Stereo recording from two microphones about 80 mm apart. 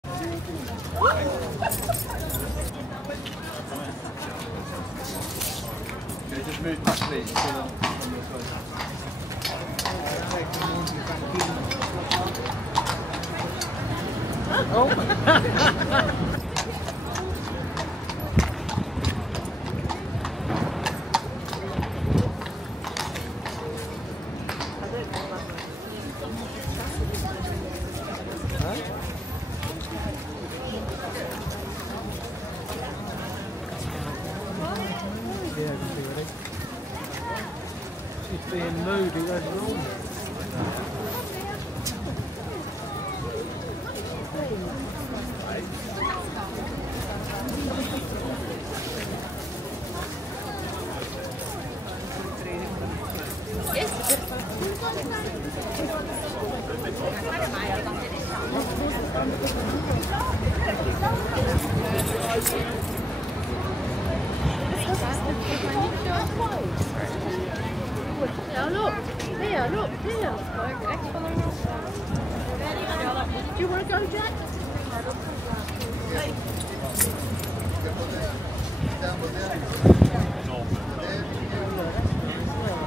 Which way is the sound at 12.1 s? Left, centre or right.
Centre.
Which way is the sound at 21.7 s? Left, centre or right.
Centre.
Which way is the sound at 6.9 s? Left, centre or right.
Centre.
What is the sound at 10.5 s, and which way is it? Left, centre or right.
Speech, centre.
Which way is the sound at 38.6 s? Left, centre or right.
Left.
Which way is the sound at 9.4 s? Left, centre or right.
Centre.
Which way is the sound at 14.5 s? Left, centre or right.
Left.